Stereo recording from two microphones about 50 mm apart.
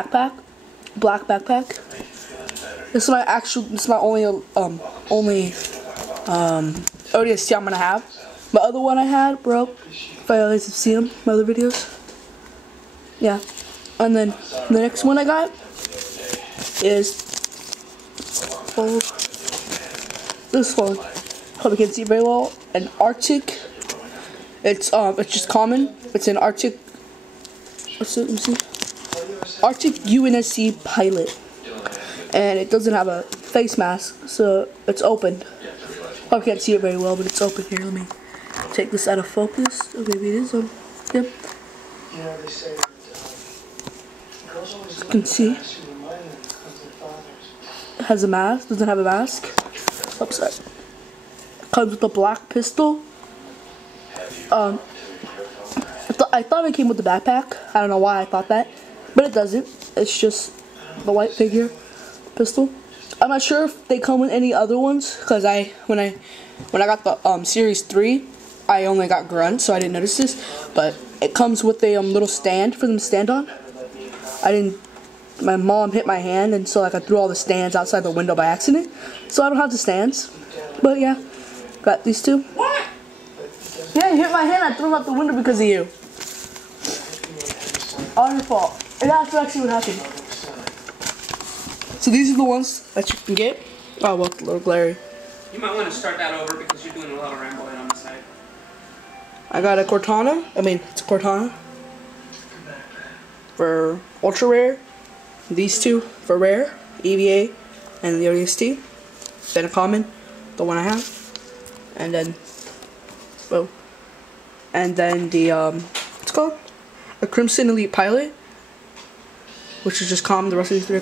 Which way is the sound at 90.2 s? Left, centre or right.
Centre.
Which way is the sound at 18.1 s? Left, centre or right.
Centre.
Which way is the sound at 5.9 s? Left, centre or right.
Right.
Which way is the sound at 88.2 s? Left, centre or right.
Centre.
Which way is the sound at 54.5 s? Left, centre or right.
Right.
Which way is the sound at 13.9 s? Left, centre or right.
Centre.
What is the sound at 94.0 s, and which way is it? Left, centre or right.
Speech, right.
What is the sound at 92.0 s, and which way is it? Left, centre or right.
Speech, centre.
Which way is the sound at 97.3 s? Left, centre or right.
Centre.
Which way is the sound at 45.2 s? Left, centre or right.
Left.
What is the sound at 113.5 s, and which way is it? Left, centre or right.
Speech, centre.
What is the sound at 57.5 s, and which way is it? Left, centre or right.
Speech, centre.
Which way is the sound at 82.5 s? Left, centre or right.
Centre.